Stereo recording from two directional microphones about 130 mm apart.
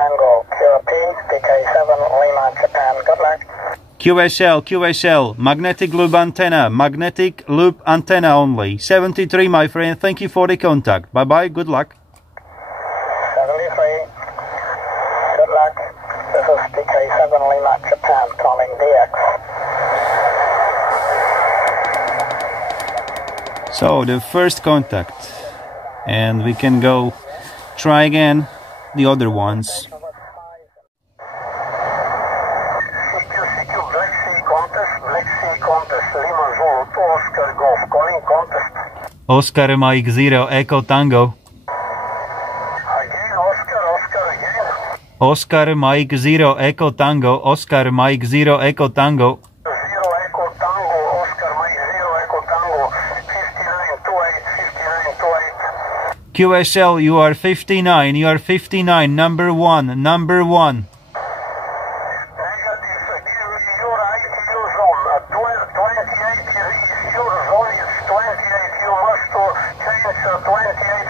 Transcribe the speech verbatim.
Tango, Q P, P K seven, Lima, Japan, good luck. Q S L, Q S L, magnetic loop antenna, magnetic loop antenna only. seventy-three, my friend, thank you for the contact. Bye-bye, good luck. seventy-three, good luck. This is P K seven, Lima, Japan, calling D X. So, the first contact. And we can go try again the other ones. Oscar Mike Zero Echo Tango. Again, Oscar, Oscar again. Oscar Mike Zero Echo Tango. Oscar Mike Zero Echo Tango. Zero Echo Tango. Oscar Mike Zero Echo Tango. fifty-nine two eight. fifty-nine two eight. Q S L, you are fifty-nine. You are fifty-nine. Number one. Number one. twenty-eight is your zone, it's twenty-eight, you must change uh, twenty-eight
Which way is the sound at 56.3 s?
5° right (ahead or behind).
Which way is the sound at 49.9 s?
25° left (ahead or behind).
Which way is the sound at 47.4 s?
10° right (ahead or behind).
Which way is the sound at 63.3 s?
25° left (ahead or behind).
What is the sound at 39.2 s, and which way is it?
Speech, 10° right (ahead or behind).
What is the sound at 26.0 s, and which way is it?
Speech, centre (ahead or behind).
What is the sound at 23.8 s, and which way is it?
Speech, centre (ahead or behind).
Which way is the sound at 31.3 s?
25° left (ahead or behind).